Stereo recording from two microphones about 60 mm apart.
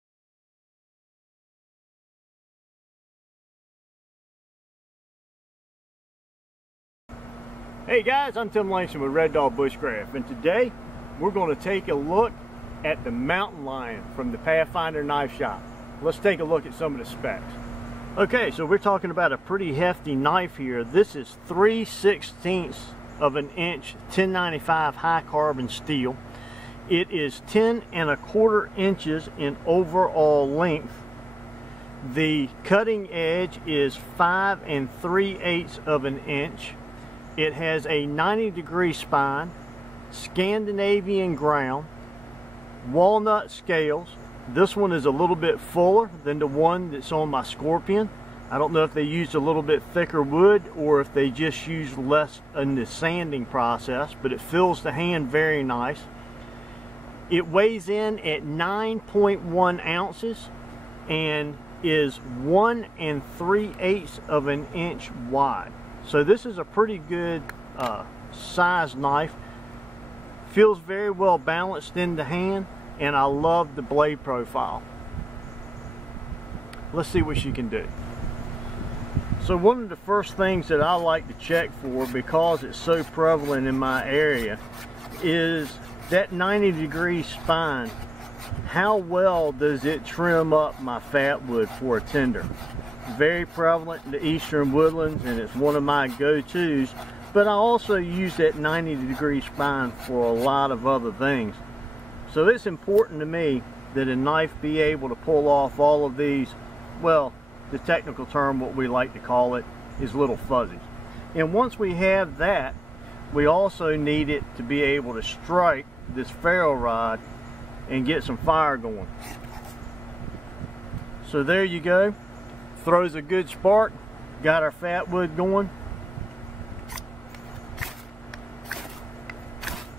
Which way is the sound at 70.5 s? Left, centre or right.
Centre.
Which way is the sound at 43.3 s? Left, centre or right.
Centre.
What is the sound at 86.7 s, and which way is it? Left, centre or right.
Speech, centre.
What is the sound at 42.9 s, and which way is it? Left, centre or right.
Speech, centre.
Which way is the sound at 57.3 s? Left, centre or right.
Centre.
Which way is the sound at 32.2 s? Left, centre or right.
Centre.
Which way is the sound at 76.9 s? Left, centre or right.
Centre.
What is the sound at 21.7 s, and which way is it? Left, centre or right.
Speech, centre.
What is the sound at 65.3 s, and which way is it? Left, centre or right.
Speech, centre.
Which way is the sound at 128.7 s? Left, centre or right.
Centre.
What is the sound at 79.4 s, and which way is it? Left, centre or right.
Speech, centre.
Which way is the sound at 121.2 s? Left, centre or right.
Centre.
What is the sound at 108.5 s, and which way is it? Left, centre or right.
Speech, centre.